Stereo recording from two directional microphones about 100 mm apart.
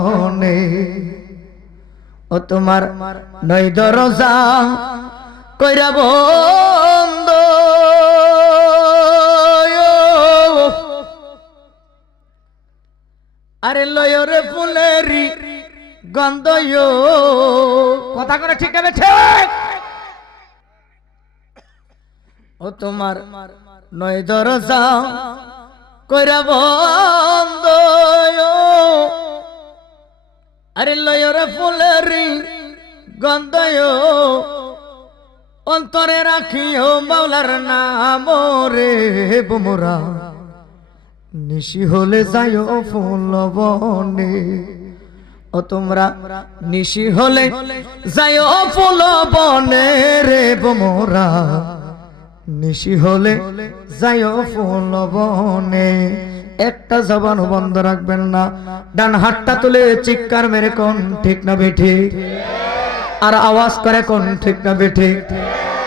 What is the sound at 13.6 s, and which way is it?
Chant, 50° left (ahead or behind).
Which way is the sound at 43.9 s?
50° left (ahead or behind).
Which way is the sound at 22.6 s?
50° left (ahead or behind).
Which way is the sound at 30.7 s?
50° left (ahead or behind).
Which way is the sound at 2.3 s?
50° left (ahead or behind).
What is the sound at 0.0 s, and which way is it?
Music, 45° left (ahead or behind).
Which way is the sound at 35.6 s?
50° left (ahead or behind).